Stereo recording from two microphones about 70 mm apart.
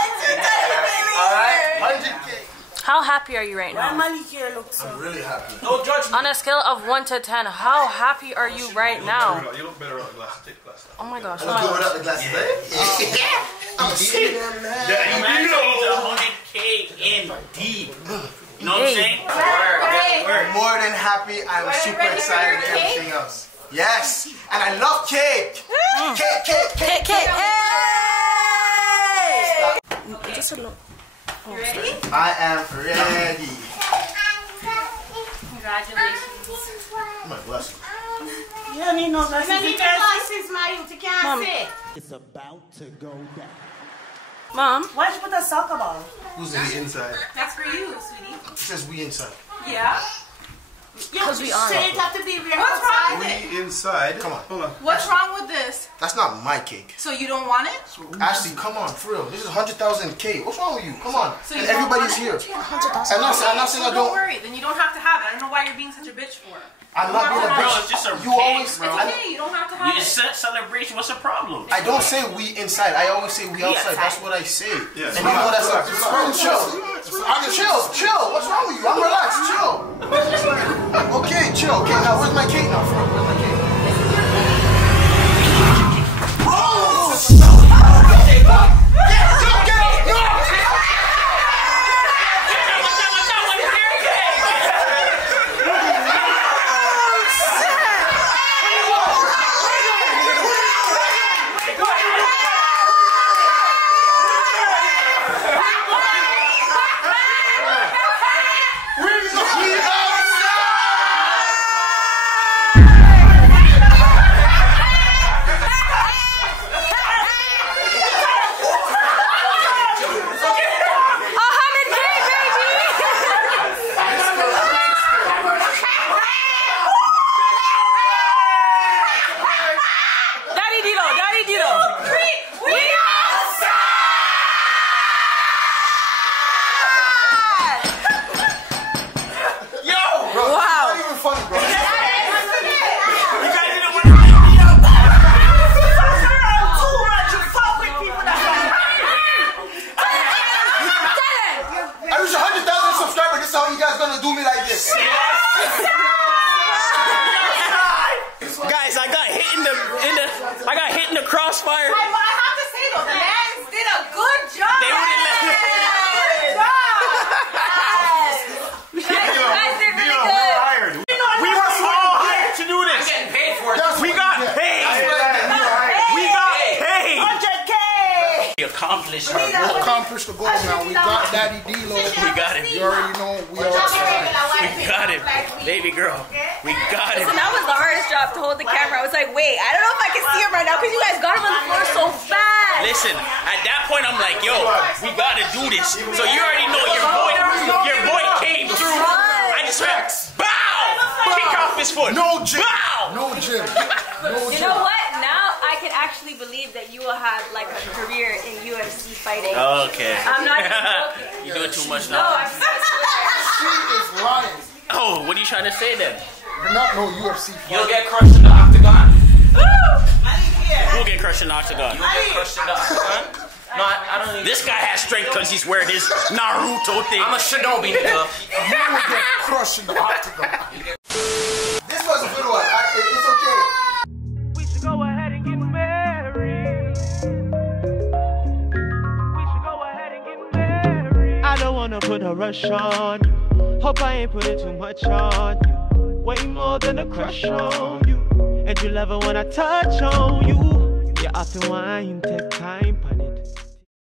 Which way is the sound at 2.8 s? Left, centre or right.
Centre.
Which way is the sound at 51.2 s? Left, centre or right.
Right.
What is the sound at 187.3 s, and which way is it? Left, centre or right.
Speech, centre.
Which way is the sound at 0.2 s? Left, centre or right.
Centre.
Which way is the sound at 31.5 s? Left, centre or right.
Centre.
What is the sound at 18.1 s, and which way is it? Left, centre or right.
Speech, centre.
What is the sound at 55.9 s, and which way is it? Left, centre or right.
A woman's voice, centre.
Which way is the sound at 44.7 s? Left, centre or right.
Right.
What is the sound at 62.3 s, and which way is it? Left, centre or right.
Speech, right.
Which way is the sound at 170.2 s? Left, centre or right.
Centre.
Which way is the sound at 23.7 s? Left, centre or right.
Centre.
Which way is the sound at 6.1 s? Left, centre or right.
Centre.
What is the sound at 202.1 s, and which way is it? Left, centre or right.
Speech, centre.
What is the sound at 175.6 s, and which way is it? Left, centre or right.
Chatter, right.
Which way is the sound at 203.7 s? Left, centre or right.
Centre.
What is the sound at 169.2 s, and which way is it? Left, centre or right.
Chatter, right.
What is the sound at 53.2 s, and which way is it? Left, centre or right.
Speech, centre.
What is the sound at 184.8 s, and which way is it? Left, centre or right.
Chatter, centre.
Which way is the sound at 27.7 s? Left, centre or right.
Left.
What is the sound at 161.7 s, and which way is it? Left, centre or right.
Chuckle, left.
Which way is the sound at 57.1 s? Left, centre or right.
Centre.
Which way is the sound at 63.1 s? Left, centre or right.
Centre.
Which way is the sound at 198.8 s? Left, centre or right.
Centre.